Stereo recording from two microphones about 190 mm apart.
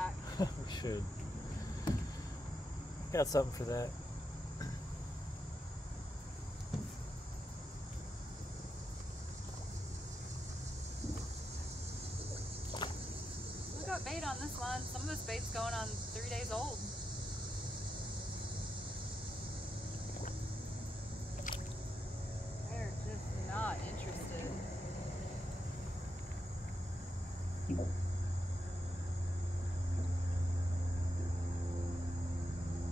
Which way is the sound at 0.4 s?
20° left (ahead or behind).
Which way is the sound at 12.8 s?
25° left (ahead or behind).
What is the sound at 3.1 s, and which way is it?
Speech, 15° left (ahead or behind).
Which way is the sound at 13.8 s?
Centre (ahead or behind).